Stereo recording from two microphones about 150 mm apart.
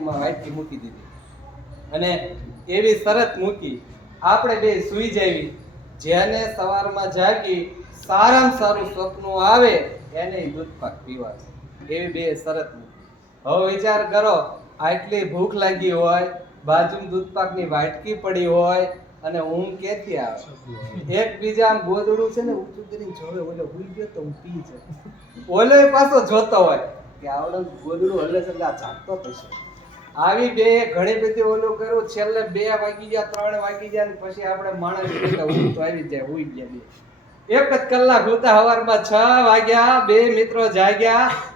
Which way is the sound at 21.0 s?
25° right (ahead or behind).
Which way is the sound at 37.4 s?
40° right (ahead or behind).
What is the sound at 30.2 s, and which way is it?
Speech, 25° right (ahead or behind).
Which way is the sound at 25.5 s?
25° right (ahead or behind).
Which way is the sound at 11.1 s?
25° right (ahead or behind).